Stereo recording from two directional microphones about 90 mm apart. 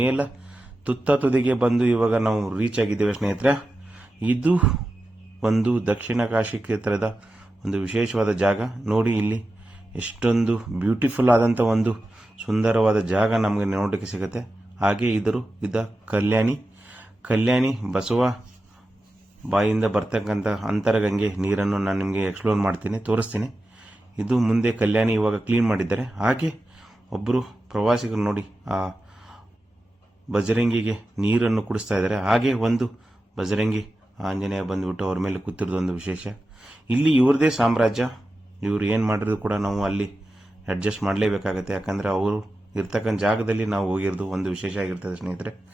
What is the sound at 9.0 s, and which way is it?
Speech, 20° right (ahead or behind).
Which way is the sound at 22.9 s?
15° right (ahead or behind).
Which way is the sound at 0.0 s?
15° right (ahead or behind).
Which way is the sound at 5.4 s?
5° right (ahead or behind).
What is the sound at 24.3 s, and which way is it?
A man's voice, 5° right (ahead or behind).